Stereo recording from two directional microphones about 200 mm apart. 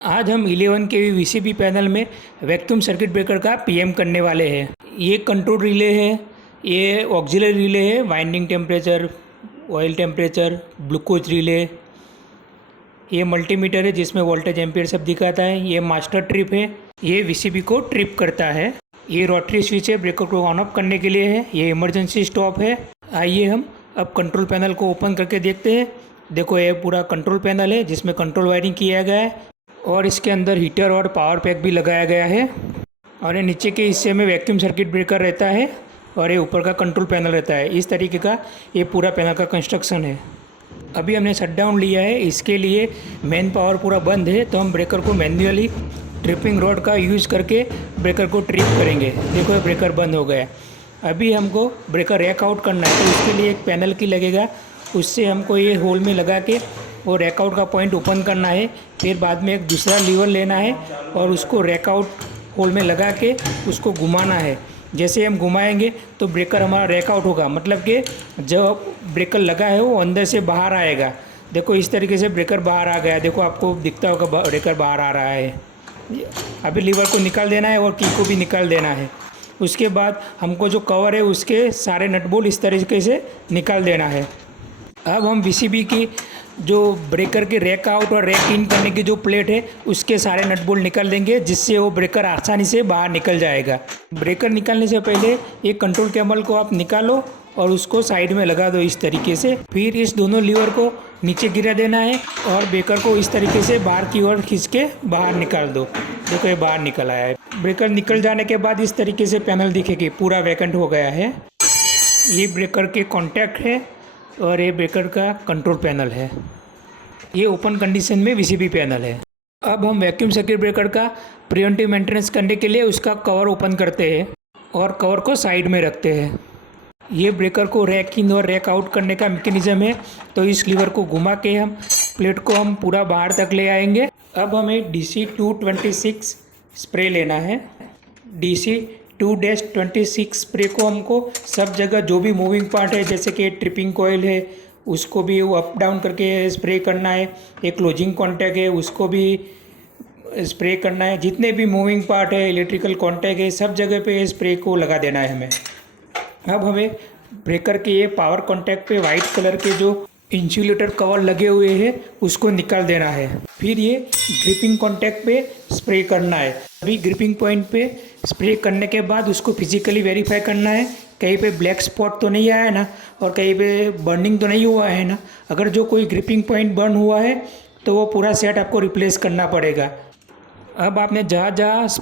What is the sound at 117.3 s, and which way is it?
Speech, 45° right (ahead or behind).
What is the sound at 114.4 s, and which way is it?
Speech, 40° right (ahead or behind).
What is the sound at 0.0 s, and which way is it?
Speech, 45° right (ahead or behind).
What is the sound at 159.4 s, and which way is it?
Speech, 40° right (ahead or behind).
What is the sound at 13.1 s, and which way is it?
Speech, 35° right (ahead or behind).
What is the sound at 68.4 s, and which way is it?
Speech, 40° right (ahead or behind).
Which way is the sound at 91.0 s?
40° right (ahead or behind).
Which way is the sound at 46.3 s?
45° right (ahead or behind).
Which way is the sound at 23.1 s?
40° right (ahead or behind).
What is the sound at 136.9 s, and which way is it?
Speech, 35° right (ahead or behind).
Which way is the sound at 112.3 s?
40° right (ahead or behind).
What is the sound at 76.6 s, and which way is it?
Speech, 40° right (ahead or behind).